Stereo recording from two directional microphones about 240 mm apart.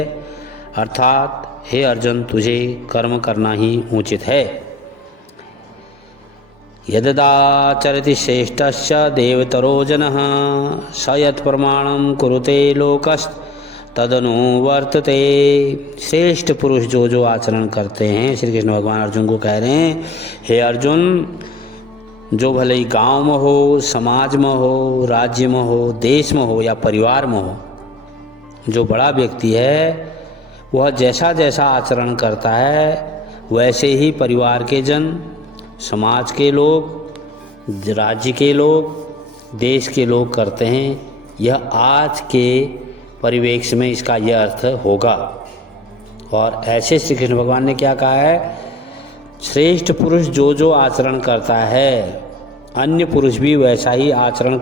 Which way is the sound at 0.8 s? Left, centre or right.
Left.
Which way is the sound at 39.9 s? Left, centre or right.
Left.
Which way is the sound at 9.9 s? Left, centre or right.
Left.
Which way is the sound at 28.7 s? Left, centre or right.
Left.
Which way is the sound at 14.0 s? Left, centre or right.
Left.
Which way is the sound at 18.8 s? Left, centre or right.
Left.